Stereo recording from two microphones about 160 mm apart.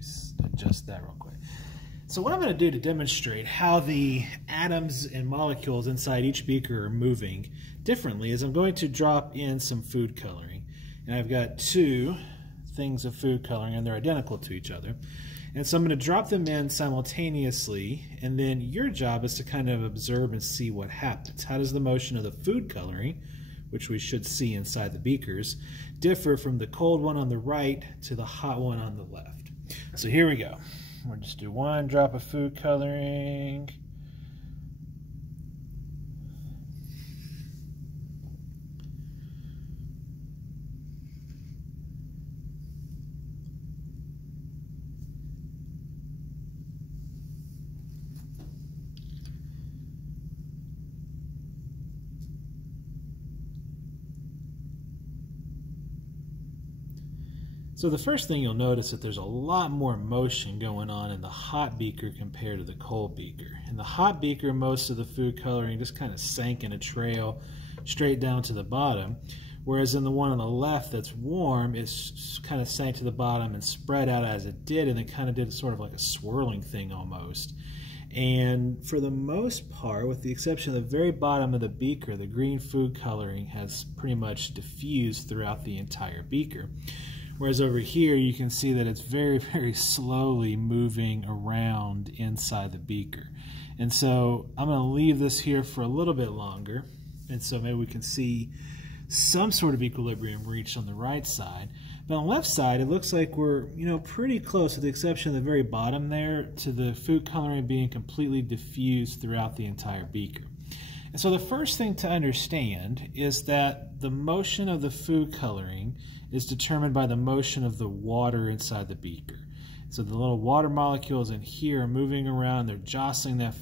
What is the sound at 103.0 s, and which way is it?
Speech, 45° right (ahead or behind).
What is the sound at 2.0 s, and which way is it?
Speech, 25° right (ahead or behind).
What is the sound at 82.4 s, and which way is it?
Speech, 35° right (ahead or behind).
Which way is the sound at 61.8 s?
40° right (ahead or behind).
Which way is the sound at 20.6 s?
50° right (ahead or behind).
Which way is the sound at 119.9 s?
30° right (ahead or behind).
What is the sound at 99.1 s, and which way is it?
Speech, 60° right (ahead or behind).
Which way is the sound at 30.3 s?
40° right (ahead or behind).